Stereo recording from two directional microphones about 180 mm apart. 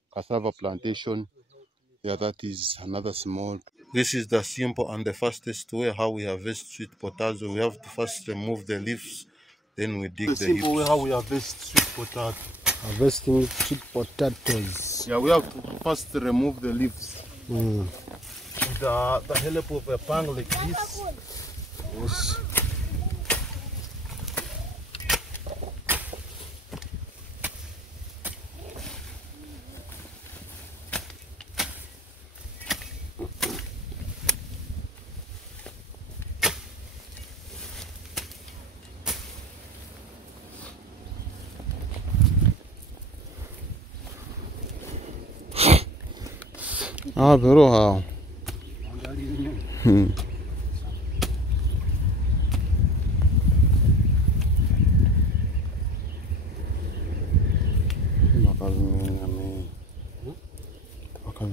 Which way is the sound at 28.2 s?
10° right (ahead or behind).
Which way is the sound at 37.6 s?
5° left (ahead or behind).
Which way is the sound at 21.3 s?
20° left (ahead or behind).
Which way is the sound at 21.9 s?
Centre (ahead or behind).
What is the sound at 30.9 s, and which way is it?
Chop, 5° left (ahead or behind).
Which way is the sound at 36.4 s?
Centre (ahead or behind).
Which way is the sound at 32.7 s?
Centre (ahead or behind).